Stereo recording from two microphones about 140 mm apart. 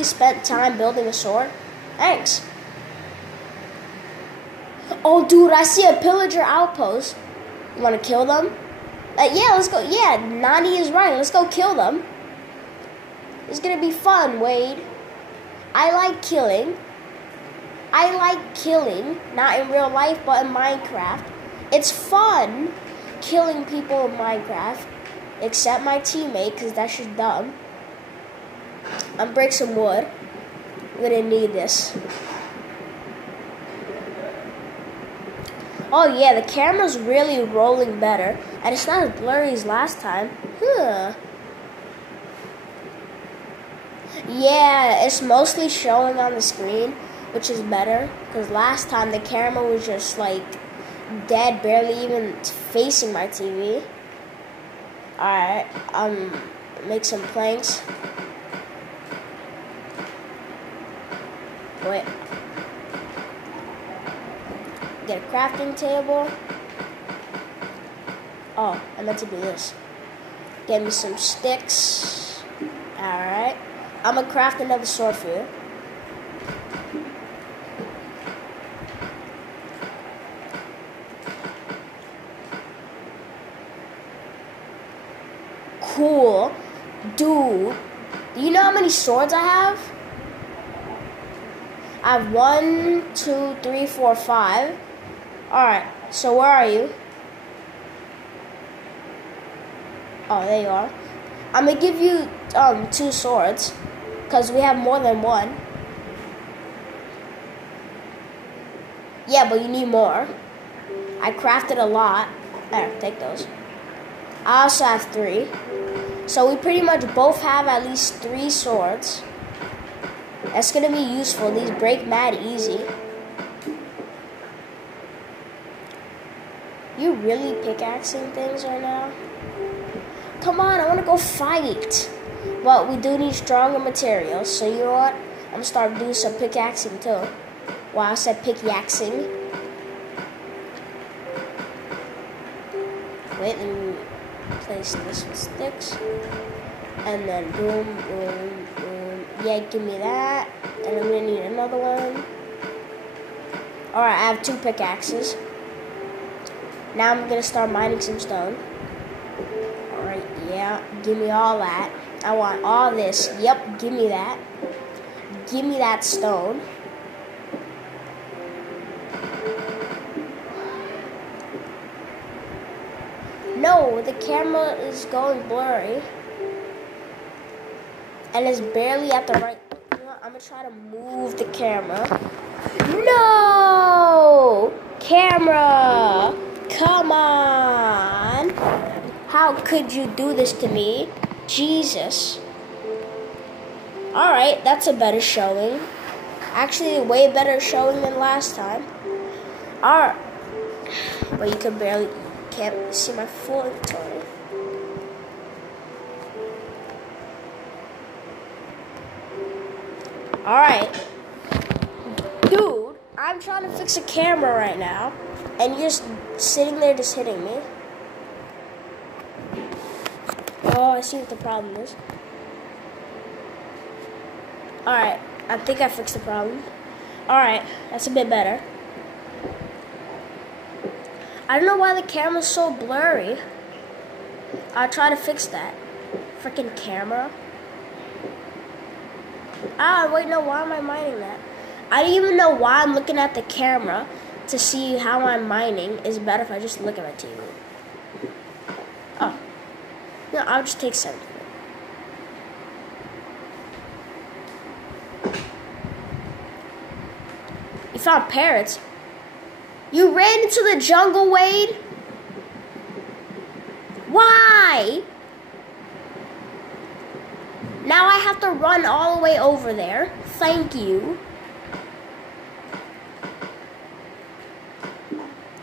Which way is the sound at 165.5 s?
30° left (ahead or behind).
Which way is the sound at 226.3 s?
25° left (ahead or behind).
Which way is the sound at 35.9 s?
30° left (ahead or behind).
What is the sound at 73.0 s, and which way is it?
A woman's voice, 30° left (ahead or behind).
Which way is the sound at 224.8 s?
30° left (ahead or behind).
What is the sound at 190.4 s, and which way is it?
A woman's voice, 35° left (ahead or behind).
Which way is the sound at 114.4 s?
35° left (ahead or behind).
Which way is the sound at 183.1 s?
30° right (ahead or behind).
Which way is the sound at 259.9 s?
30° left (ahead or behind).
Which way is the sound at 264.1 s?
30° left (ahead or behind).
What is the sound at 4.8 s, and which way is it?
A woman's voice, 35° left (ahead or behind).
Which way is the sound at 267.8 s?
30° left (ahead or behind).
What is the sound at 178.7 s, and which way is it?
A woman's voice, 30° left (ahead or behind).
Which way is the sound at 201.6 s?
30° left (ahead or behind).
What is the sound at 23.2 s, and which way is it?
A woman's voice, 30° left (ahead or behind).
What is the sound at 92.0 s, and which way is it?
A woman's voice, 35° left (ahead or behind).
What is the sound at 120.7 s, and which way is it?
A woman's voice, 30° left (ahead or behind).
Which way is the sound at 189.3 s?
20° left (ahead or behind).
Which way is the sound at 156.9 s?
35° left (ahead or behind).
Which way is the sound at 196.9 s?
30° left (ahead or behind).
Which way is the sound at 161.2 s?
30° left (ahead or behind).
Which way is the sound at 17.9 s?
35° left (ahead or behind).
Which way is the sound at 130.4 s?
35° left (ahead or behind).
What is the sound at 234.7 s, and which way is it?
A woman's voice, 30° left (ahead or behind).